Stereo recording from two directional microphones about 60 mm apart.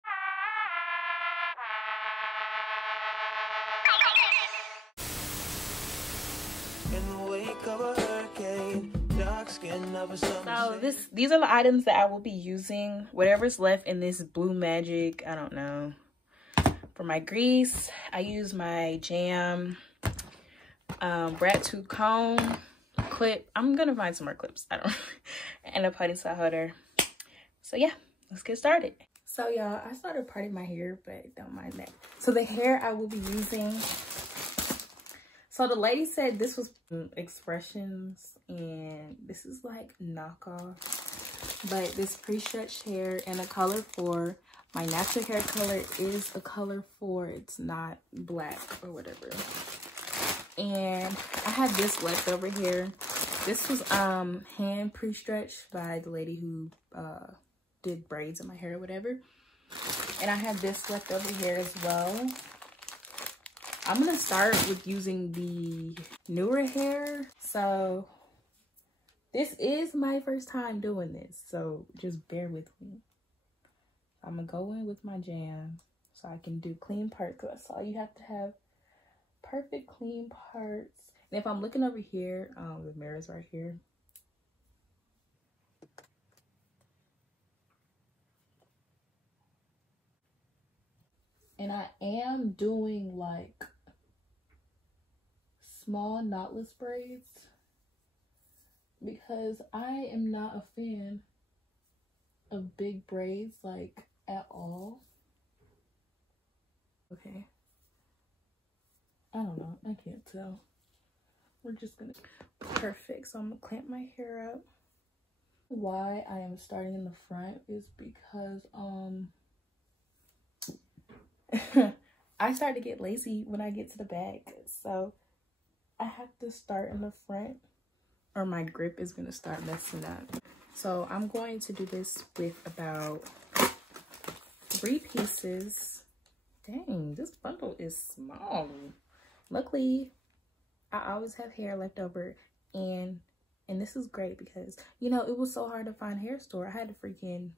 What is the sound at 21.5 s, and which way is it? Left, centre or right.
Speech, centre.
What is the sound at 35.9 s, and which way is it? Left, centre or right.
Speech, left.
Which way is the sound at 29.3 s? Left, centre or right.
Left.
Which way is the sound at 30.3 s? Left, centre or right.
Centre.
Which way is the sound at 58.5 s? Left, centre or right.
Left.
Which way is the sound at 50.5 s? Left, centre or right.
Left.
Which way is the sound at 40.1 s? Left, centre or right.
Left.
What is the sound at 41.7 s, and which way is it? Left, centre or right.
Speech, centre.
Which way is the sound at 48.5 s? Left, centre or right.
Centre.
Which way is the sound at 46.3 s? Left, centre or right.
Left.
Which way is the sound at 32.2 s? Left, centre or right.
Left.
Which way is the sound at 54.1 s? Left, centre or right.
Left.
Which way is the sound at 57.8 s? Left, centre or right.
Left.